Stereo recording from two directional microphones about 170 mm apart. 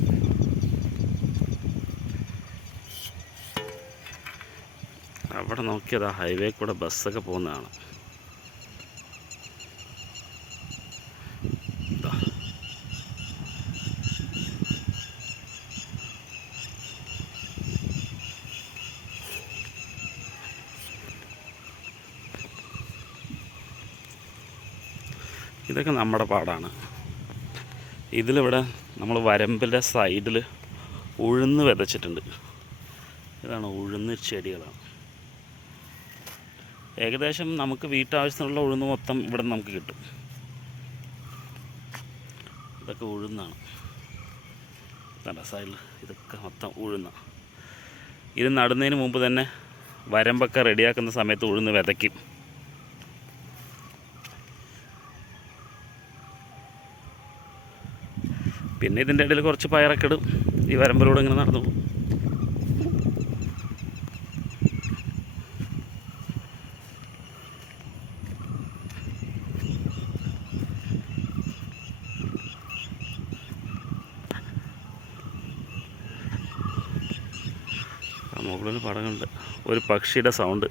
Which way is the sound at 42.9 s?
Centre (ahead or behind).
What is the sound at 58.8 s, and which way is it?
Speech, 5° right (ahead or behind).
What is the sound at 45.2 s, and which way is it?
Speech, 5° left (ahead or behind).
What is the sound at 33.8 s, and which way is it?
Speech, centre (ahead or behind).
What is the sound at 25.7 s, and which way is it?
Speech, 10° right (ahead or behind).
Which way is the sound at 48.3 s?
Centre (ahead or behind).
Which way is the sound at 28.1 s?
Centre (ahead or behind).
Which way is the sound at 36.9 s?
Centre (ahead or behind).